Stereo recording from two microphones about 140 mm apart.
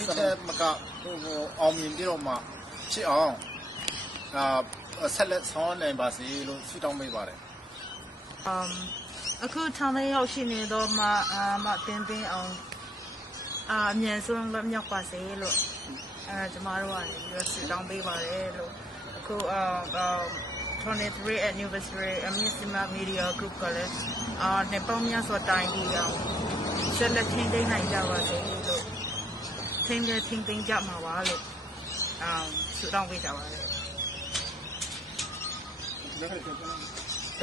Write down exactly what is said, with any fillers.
မကဟိုအောင်မြင်ပြီးတော့မှဖြစ်အောင်ဒါဆက်လက်ဆောင်နိုင်ပါစေလို့ဆုတောင်းပေးပါတယ်။ Um အခုထောင်ထဲရောက်ရှိနေတော့မှအာမတင်းတင်းအောင်အာအမြန်ဆုံးလွတ်မြောက်ပါစေလို့အဲကျမတို့ကနေပြီးတော့ဆုတောင်းပေးပါတယ်လို့အခုအာ twenty-three anniversary Amissima Media Group ကလည်းအာနှစ်ပေါင်းများစွာတိုင်ပြီးအောင်ဆက်လက်ထိန်းသိမ်းနိုင်ကြပါစေလို့ထိန်းသိမ်းထိန်းသိမ်းကြမှာပါလို့အာဆုတောင်းပေးကြပါတယ်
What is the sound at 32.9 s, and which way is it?
Speech, centre (ahead or behind).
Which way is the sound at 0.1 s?
Centre (ahead or behind).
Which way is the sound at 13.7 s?
Centre (ahead or behind).